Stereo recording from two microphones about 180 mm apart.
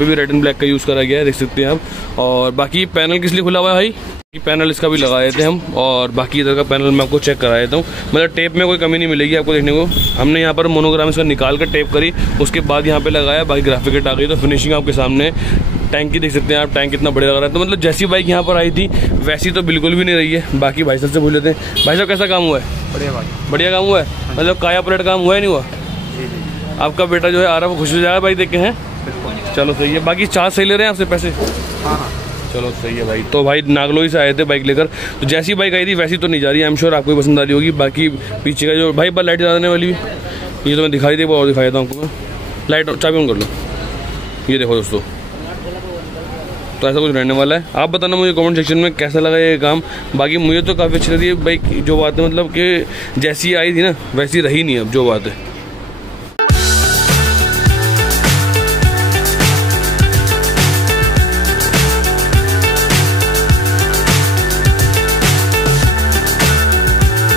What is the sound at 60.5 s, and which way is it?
Music, centre (ahead or behind).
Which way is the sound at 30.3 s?
5° left (ahead or behind).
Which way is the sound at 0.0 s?
10° right (ahead or behind).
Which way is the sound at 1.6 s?
15° left (ahead or behind).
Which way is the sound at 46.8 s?
5° left (ahead or behind).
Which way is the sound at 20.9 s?
20° left (ahead or behind).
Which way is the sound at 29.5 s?
15° right (ahead or behind).